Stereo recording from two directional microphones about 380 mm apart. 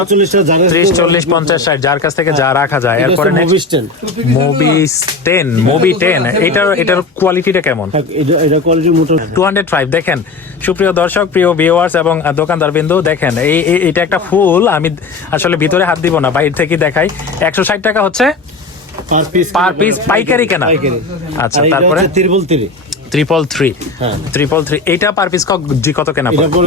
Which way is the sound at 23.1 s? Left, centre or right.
Centre.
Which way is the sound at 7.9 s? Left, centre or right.
Centre.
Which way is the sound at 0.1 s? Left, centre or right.
Centre.